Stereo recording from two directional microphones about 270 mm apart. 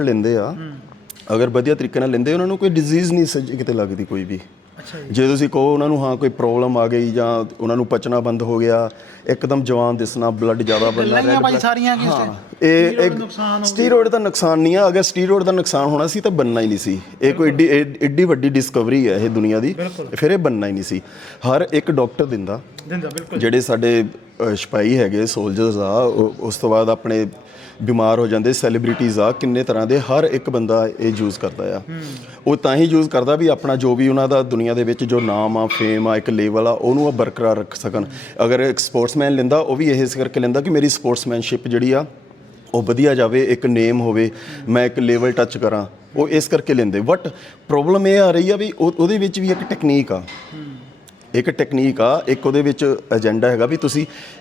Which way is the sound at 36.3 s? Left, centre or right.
Centre.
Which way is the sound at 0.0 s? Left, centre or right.
Centre.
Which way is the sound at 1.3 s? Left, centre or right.
Centre.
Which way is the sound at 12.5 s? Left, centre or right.
Centre.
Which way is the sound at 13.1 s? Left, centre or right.
Right.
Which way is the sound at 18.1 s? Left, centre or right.
Centre.